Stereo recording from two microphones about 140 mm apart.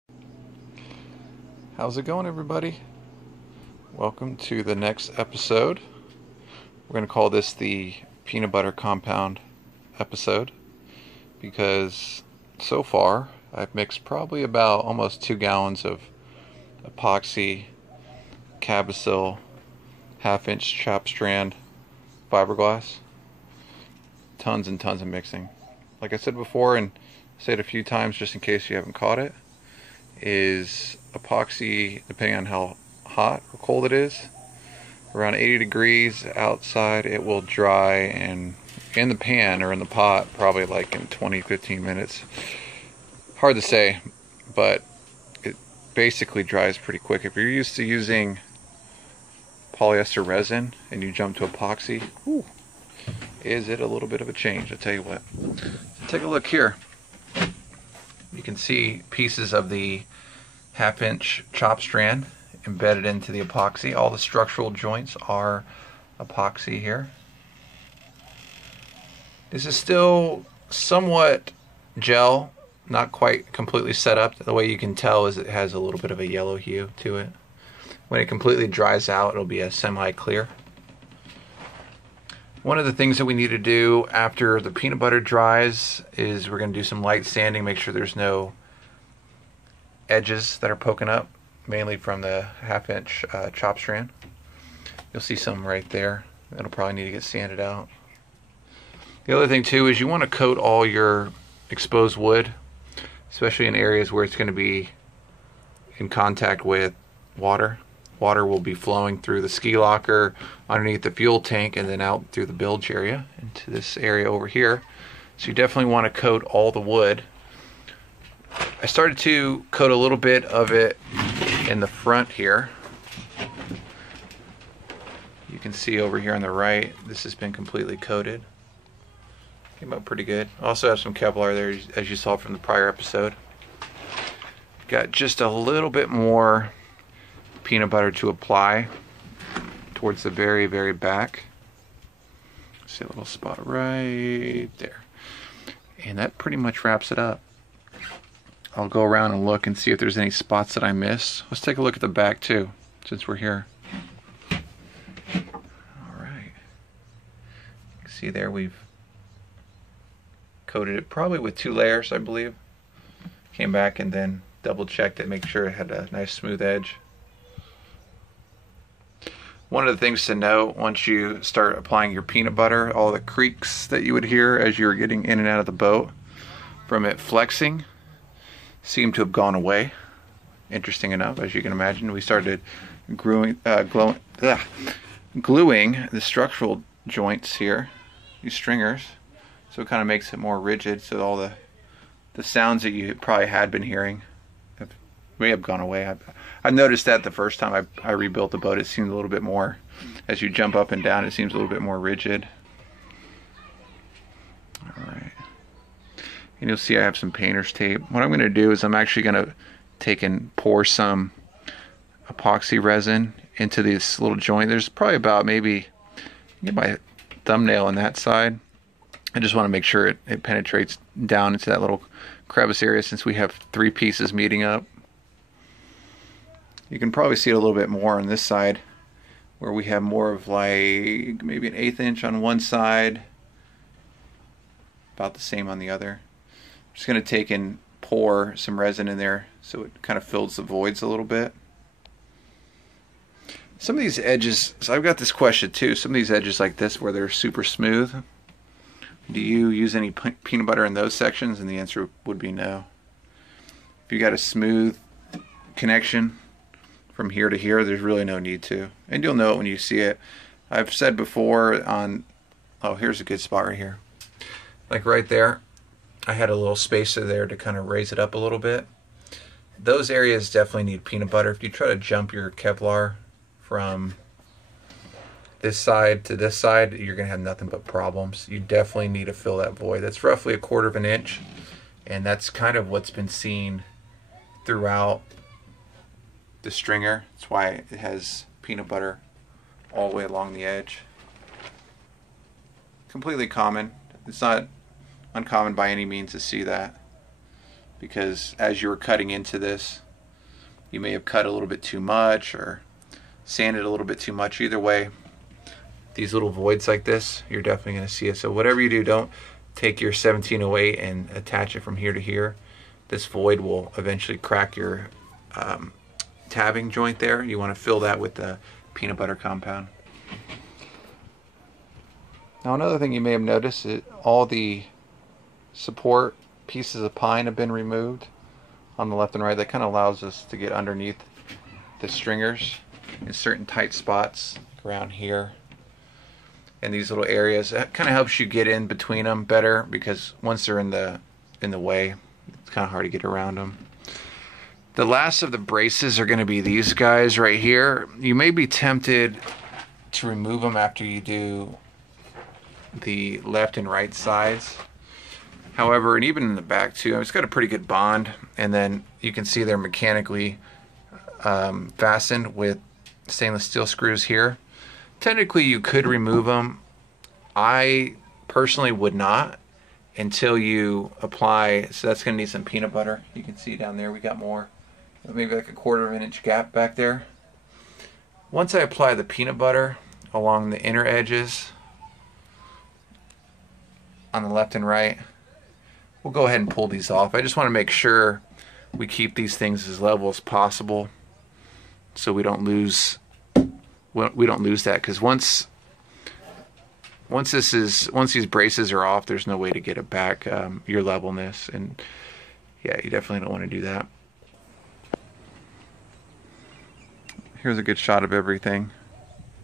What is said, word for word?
How's it going, everybody? Welcome to the next episode. We're going to call this the peanut butter compound episode because so far I've mixed probably about almost two gallons of epoxy, Cabosil, half inch chap strand fiberglass. Tons and tons of mixing. Like I said before, and say it a few times just in case you haven't caught it, is epoxy, depending on how hot or cold it is, around eighty degrees outside, it will dry and in the pan or in the pot probably like in twenty to fifteen minutes. Hard to say, but it basically dries pretty quick. If you're used to using polyester resin and you jump to epoxy, whew, is it a little bit of a change? I'll tell you what. Take a look here. You can see pieces of the half inch chop strand embedded into the epoxy. All the structural joints are epoxy here. This is still somewhat gel, not quite completely set up. The way you can tell is it has a little bit of a yellow hue to it. When it completely dries out, it'll be a semi-clear. One of the things that we need to do after the peanut butter dries is we're going to do some light sanding, make sure there's no edges that are poking up, mainly from the half inch uh, chop strand. You'll see some right there. That'll probably need to get sanded out. The other thing too is you want to coat all your exposed wood, especially in areas where it's going to be in contact with water. Water will be flowing through the ski locker, underneath the fuel tank, and then out through the bilge area into this area over here. So you definitely want to coat all the wood. I started to coat a little bit of it in the front here. You can see over here on the right, this has been completely coated. Came out pretty good. Also have some Kevlar there, as you saw from the prior episode. Got just a little bit more peanut butter to apply towards the very, very back. See a little spot right there. And that pretty much wraps it up. I'll go around and look and see if there's any spots that I missed. Let's take a look at the back too, since we're here. Alright. See there, we've coated it probably with two layers, I believe. Came back and then double checked it, make sure it had a nice smooth edge. One of the things to note, once you start applying your peanut butter, all the creaks that you would hear as you were getting in and out of the boat from it flexing seem to have gone away. Interesting enough, as you can imagine, we started gluing, uh, glowing, ugh, gluing the structural joints here, these stringers, so it kind of makes it more rigid, so all the the sounds that you probably had been hearing have, may have gone away. I've, I've noticed that the first time I, I rebuilt the boat, it seemed a little bit more, as you jump up and down, it seems a little bit more rigid. Alright, And you'll see I have some painter's tape. What I'm going to do is I'm actually going to take and pour some epoxy resin into this little joint. There's probably about maybe, get my thumbnail on that side. I just want to make sure it, it penetrates down into that little crevice area since we have three pieces meeting up. You can probably see it a little bit more on this side where we have more of like maybe an eighth inch on one side, about the same on the other. I'm just going to take and pour some resin in there so it kind of fills the voids a little bit. Some of these edges, so I've got this question too, some of these edges like this where they're super smooth, do you use any peanut butter in those sections? And the answer would be no. If you got a smooth connection from here to here, there's really no need to. And you'll know it when you see it. I've said before on, oh, here's a good spot right here. Like right there, I had a little spacer there to kind of raise it up a little bit. Those areas definitely need peanut butter. If you try to jump your Kevlar from this side to this side, you're going to have nothing but problems. You definitely need to fill that void. That's roughly a quarter of an inch, and that's kind of what's been seen throughout the stringer. That's why it has peanut butter all the way along the edge. Completely common. It's not uncommon by any means to see that, because as you were cutting into this, you may have cut a little bit too much or sanded a little bit too much. Either way, these little voids like this, you're definitely going to see it. So whatever you do, don't take your seventeen oh eight and attach it from here to here. This void will eventually crack your um, tabbing joint there. You want to fill that with the peanut butter compound. Now another thing you may have noticed is all the support pieces of pine have been removed on the left and right. That kind of allows us to get underneath the stringers in certain tight spots around here. In these little areas, that kind of helps you get in between them better, because once they're in the in the way, it's kind of hard to get around them. The last of the braces are going to be these guys right here. You may be tempted to remove them after you do the left and right sides. However, and even in the back too, it's got a pretty good bond, and then you can see they're mechanically um, fastened with stainless steel screws here. Technically, you could remove them. I personally would not until you apply, so that's going to need some peanut butter. You can see down there we got more, maybe like a quarter of an inch gap back there. Once I apply the peanut butter along the inner edges on the left and right, we'll go ahead and pull these off. I just want to make sure we keep these things as level as possible so we don't lose we don't lose that, because once once this is once these braces are off, there's no way to get it back, um, your levelness, and yeah, you definitely don't want to do that. Here's a good shot of everything.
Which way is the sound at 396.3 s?
15° left (ahead or behind).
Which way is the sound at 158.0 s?
5° left (ahead or behind).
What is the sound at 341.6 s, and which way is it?
Speech, 15° left (ahead or behind).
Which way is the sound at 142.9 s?
5° left (ahead or behind).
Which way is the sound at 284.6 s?
10° right (ahead or behind).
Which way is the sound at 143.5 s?
10° right (ahead or behind).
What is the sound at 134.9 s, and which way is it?
Speech, 10° left (ahead or behind).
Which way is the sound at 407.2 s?
15° left (ahead or behind).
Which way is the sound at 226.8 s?
15° left (ahead or behind).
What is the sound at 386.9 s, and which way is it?
Speech, 15° left (ahead or behind).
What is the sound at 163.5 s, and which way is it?
Speech, 5° left (ahead or behind).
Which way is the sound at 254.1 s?
10° left (ahead or behind).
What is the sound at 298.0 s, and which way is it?
Speech, 5° left (ahead or behind).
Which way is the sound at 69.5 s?
10° left (ahead or behind).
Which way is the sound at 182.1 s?
15° left (ahead or behind).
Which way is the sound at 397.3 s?
15° left (ahead or behind).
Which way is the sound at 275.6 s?
5° right (ahead or behind).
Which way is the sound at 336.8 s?
15° left (ahead or behind).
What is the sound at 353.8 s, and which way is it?
Speech, 20° right (ahead or behind).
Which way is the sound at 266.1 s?
5° right (ahead or behind).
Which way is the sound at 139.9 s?
20° left (ahead or behind).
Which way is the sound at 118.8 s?
10° left (ahead or behind).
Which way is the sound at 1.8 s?
5° left (ahead or behind).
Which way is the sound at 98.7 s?
30° left (ahead or behind).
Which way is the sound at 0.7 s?
5° left (ahead or behind).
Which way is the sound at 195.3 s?
5° left (ahead or behind).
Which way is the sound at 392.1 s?
10° left (ahead or behind).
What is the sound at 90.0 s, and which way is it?
Speech, 15° left (ahead or behind).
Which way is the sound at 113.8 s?
Centre (ahead or behind).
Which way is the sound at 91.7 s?
15° left (ahead or behind).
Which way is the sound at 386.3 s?
25° left (ahead or behind).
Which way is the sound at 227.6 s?
15° left (ahead or behind).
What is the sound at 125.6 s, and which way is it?
Speech, 5° left (ahead or behind).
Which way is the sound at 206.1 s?
20° left (ahead or behind).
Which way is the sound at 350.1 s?
40° left (ahead or behind).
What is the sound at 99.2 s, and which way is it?
Speech, 10° left (ahead or behind).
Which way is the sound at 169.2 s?
Centre (ahead or behind).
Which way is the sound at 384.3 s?
25° left (ahead or behind).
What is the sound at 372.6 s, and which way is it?
Speech, 15° right (ahead or behind).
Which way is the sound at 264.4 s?
5° right (ahead or behind).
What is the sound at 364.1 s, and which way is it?
Speech, 15° left (ahead or behind).